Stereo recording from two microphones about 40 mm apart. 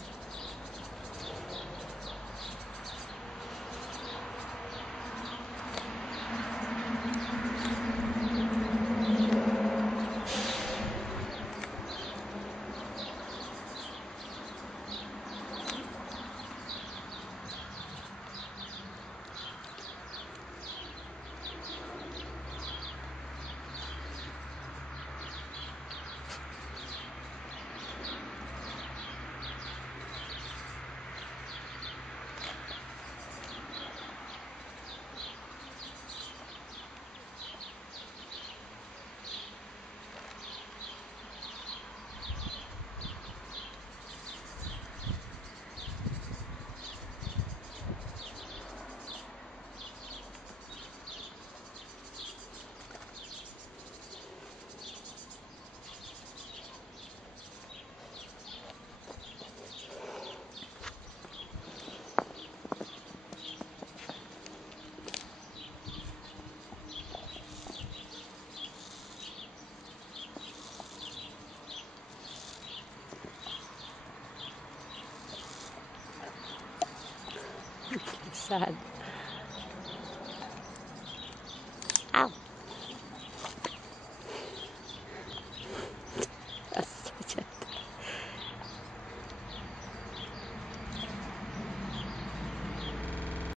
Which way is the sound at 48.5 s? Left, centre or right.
Centre.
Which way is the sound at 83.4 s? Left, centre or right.
Centre.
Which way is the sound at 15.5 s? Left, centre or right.
Centre.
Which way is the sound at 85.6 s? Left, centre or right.
Centre.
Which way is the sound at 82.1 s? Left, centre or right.
Centre.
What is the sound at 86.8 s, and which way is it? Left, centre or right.
Pig, centre.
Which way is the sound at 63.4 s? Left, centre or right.
Centre.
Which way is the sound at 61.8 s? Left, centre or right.
Centre.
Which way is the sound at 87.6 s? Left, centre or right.
Centre.